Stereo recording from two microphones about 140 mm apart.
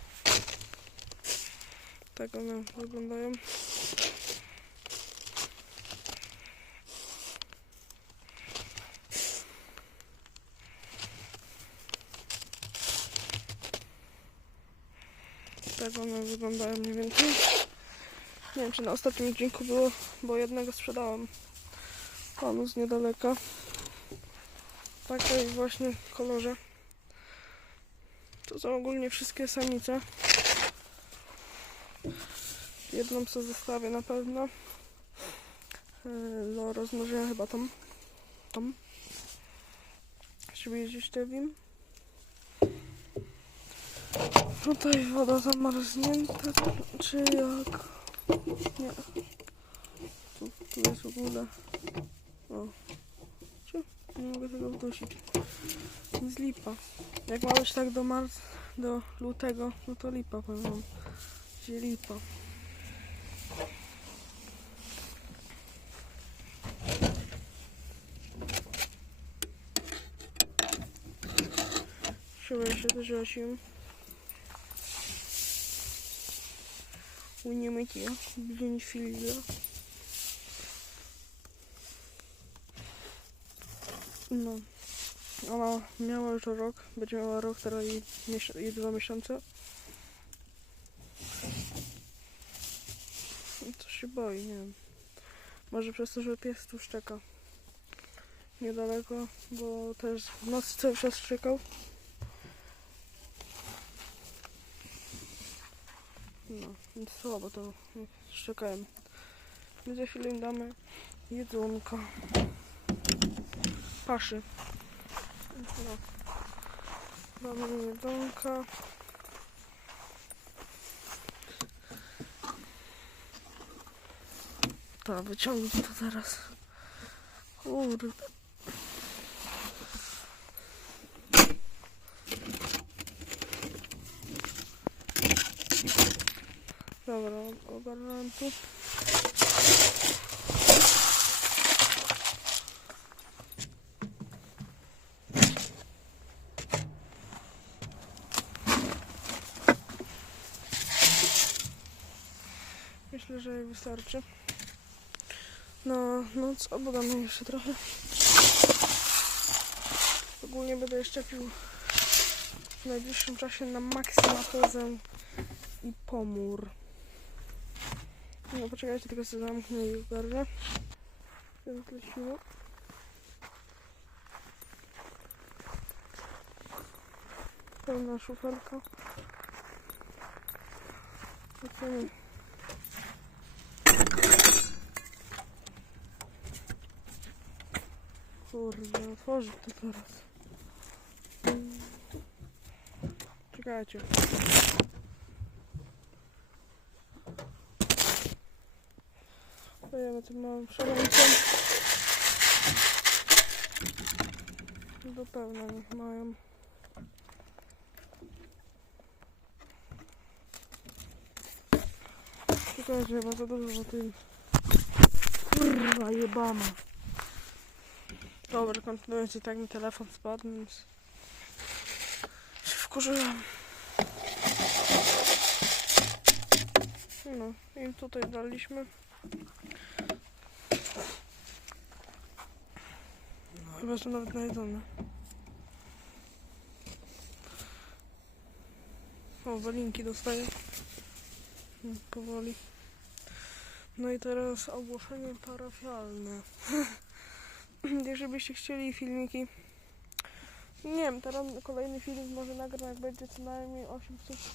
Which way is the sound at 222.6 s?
20° right (ahead or behind).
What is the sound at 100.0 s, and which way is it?
Speech, 5° right (ahead or behind).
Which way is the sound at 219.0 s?
15° right (ahead or behind).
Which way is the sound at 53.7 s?
10° left (ahead or behind).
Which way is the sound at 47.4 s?
10° right (ahead or behind).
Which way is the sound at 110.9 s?
10° right (ahead or behind).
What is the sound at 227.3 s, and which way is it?
Speech, 5° left (ahead or behind).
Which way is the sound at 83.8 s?
55° right (ahead or behind).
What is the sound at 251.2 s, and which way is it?
Speech, 20° right (ahead or behind).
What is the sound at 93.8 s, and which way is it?
Speech, 5° right (ahead or behind).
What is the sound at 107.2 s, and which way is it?
Speech, centre (ahead or behind).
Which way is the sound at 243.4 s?
15° right (ahead or behind).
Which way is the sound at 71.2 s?
40° right (ahead or behind).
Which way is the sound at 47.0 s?
10° right (ahead or behind).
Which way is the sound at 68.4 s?
90° right.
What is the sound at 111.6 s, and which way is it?
Speech, centre (ahead or behind).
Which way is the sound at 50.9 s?
Centre (ahead or behind).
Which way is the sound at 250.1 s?
15° right (ahead or behind).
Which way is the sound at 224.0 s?
60° right (ahead or behind).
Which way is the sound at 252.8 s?
15° right (ahead or behind).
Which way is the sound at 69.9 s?
60° right (ahead or behind).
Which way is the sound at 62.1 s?
5° left (ahead or behind).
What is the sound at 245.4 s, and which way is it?
Speech, 20° right (ahead or behind).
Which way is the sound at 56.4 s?
5° left (ahead or behind).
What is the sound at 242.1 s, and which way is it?
Speech, centre (ahead or behind).